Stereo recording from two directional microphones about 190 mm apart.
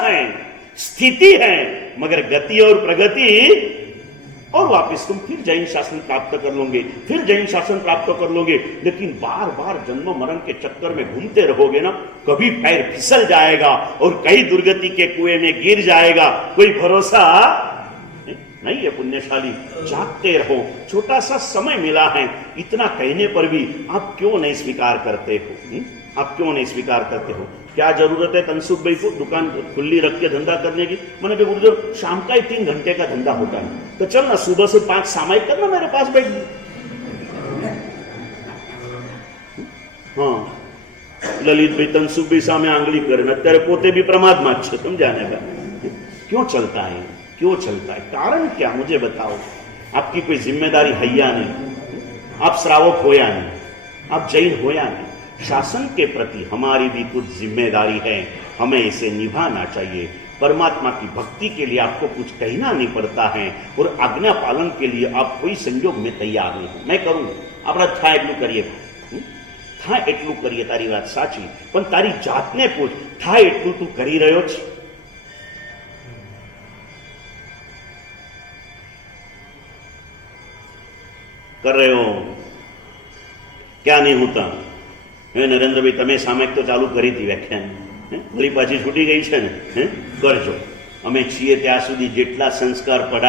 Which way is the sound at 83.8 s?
45° right (ahead or behind).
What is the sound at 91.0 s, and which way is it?
A man's voice, 50° right (ahead or behind).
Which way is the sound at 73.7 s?
40° right (ahead or behind).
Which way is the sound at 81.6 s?
45° right (ahead or behind).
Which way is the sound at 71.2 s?
45° right (ahead or behind).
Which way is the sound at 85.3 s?
45° right (ahead or behind).